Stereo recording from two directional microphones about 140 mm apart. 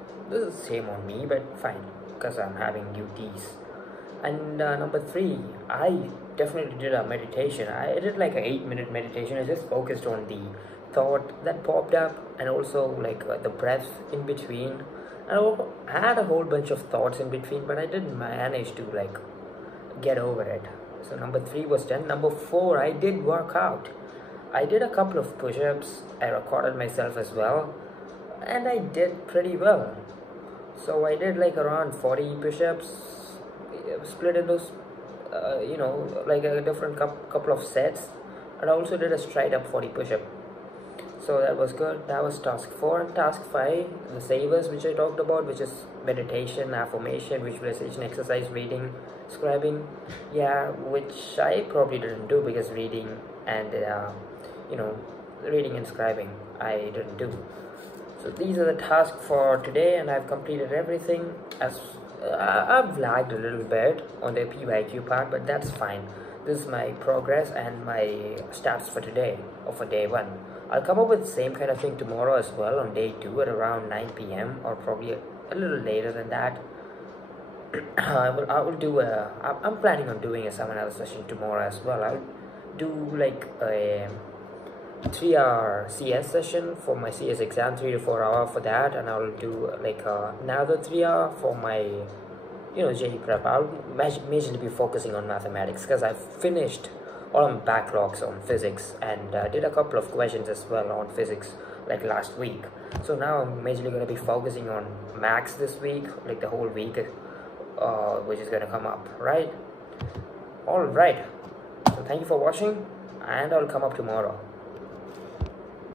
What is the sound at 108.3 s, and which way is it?
Speech, 10° left (ahead or behind).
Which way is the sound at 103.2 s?
Centre (ahead or behind).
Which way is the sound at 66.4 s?
10° left (ahead or behind).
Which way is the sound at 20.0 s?
10° left (ahead or behind).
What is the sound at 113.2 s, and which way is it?
Speech, 5° left (ahead or behind).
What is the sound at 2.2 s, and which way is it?
A woman's voice, 10° left (ahead or behind).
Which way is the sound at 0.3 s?
10° left (ahead or behind).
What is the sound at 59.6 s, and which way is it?
A woman's voice, 10° left (ahead or behind).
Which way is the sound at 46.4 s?
10° left (ahead or behind).